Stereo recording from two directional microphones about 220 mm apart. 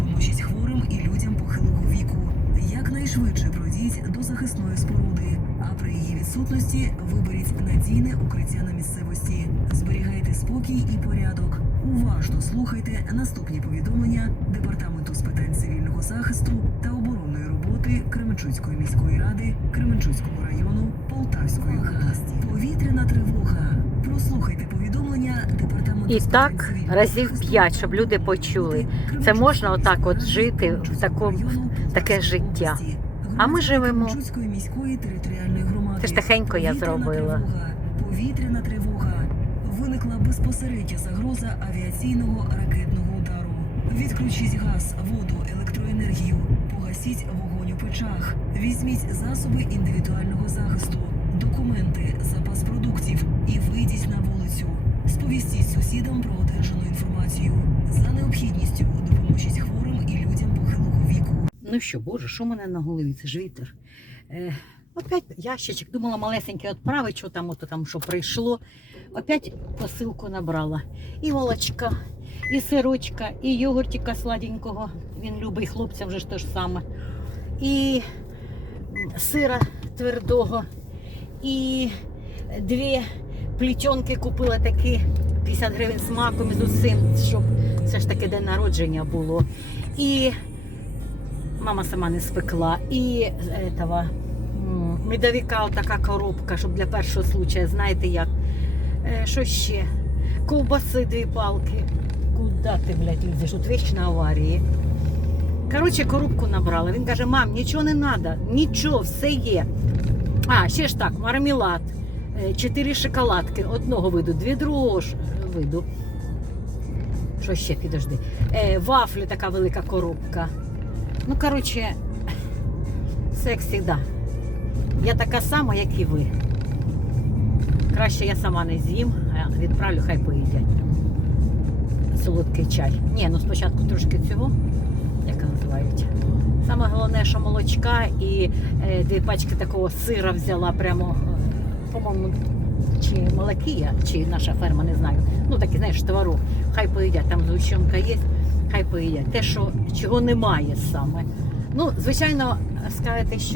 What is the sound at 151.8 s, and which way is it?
Speech, 15° left (ahead or behind).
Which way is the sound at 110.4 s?
10° left (ahead or behind).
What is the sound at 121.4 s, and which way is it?
Speech, 10° left (ahead or behind).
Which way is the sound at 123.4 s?
15° left (ahead or behind).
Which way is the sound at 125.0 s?
15° left (ahead or behind).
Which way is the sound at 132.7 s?
10° left (ahead or behind).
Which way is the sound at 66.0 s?
5° left (ahead or behind).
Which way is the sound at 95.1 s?
15° left (ahead or behind).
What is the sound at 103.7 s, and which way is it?
Speech, 15° left (ahead or behind).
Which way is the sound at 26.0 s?
20° left (ahead or behind).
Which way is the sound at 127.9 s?
10° left (ahead or behind).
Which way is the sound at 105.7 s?
10° left (ahead or behind).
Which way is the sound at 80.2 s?
15° left (ahead or behind).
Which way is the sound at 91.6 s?
10° left (ahead or behind).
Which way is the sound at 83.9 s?
15° left (ahead or behind).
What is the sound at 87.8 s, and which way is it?
Speech, 15° left (ahead or behind).